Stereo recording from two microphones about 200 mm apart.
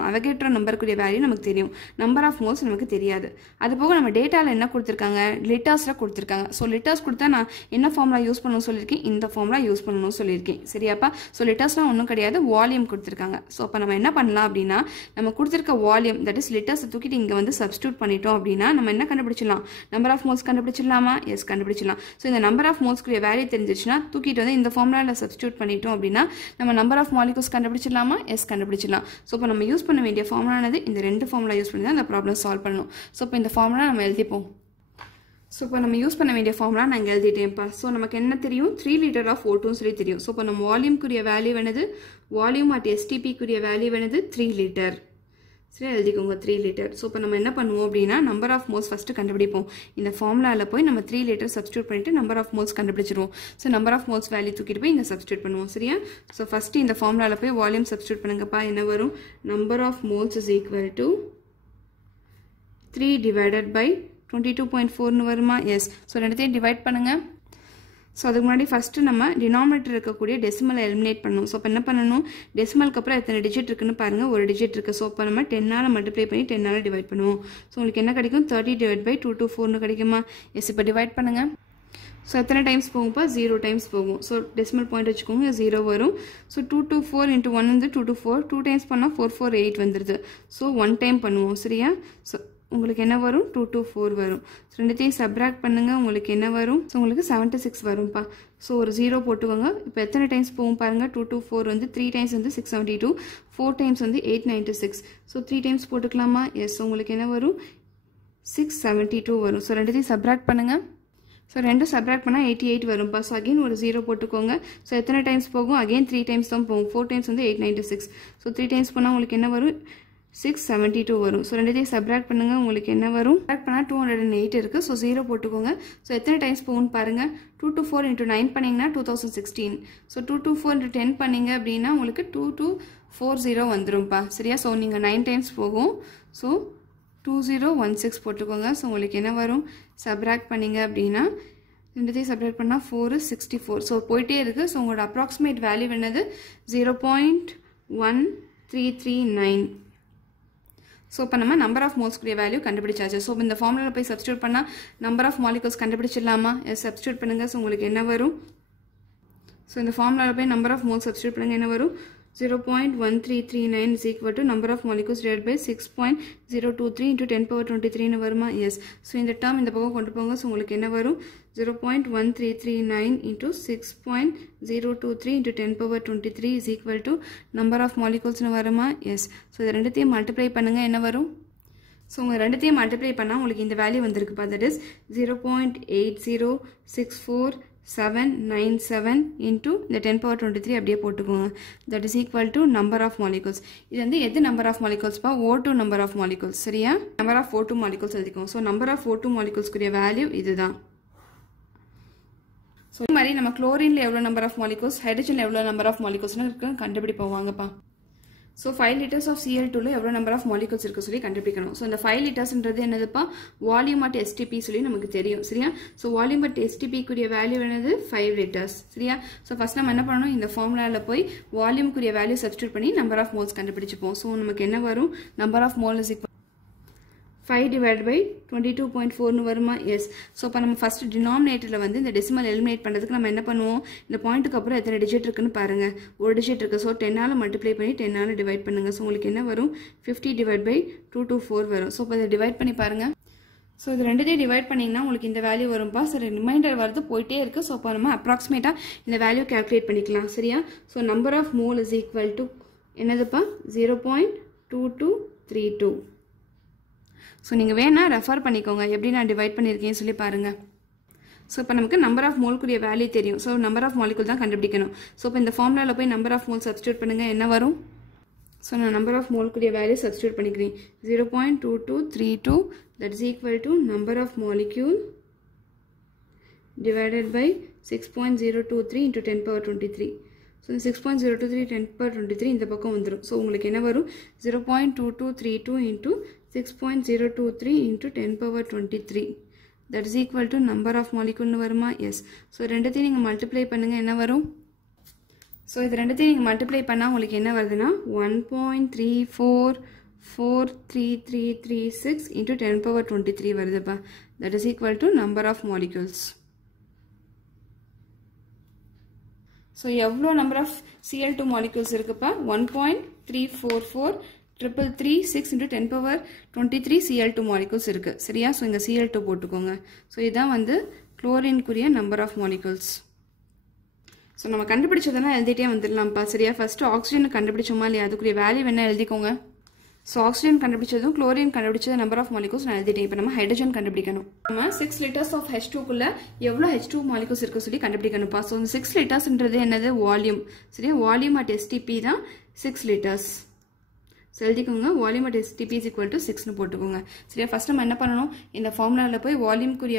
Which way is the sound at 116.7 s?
50° left (ahead or behind).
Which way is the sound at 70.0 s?
50° left (ahead or behind).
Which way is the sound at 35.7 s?
45° left (ahead or behind).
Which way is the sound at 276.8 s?
50° left (ahead or behind).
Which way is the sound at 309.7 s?
25° left (ahead or behind).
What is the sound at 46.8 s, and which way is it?
A woman's voice, 55° left (ahead or behind).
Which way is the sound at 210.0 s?
45° left (ahead or behind).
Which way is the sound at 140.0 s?
50° left (ahead or behind).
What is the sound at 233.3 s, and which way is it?
Speech, 55° left (ahead or behind).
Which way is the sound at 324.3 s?
40° left (ahead or behind).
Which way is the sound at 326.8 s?
55° left (ahead or behind).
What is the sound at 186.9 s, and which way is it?
A woman's voice, 50° left (ahead or behind).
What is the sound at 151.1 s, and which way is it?
A woman's voice, 50° left (ahead or behind).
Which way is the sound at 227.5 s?
50° left (ahead or behind).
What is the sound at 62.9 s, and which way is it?
A woman's voice, 50° left (ahead or behind).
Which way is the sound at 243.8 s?
30° left (ahead or behind).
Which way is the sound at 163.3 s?
50° left (ahead or behind).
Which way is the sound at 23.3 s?
50° left (ahead or behind).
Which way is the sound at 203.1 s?
40° left (ahead or behind).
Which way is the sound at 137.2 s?
50° left (ahead or behind).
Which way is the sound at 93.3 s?
50° left (ahead or behind).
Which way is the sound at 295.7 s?
40° left (ahead or behind).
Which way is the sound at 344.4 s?
55° left (ahead or behind).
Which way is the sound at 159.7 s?
55° left (ahead or behind).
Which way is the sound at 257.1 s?
45° left (ahead or behind).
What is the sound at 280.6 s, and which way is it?
Speech, 55° left (ahead or behind).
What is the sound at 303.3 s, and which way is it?
Speech, 55° left (ahead or behind).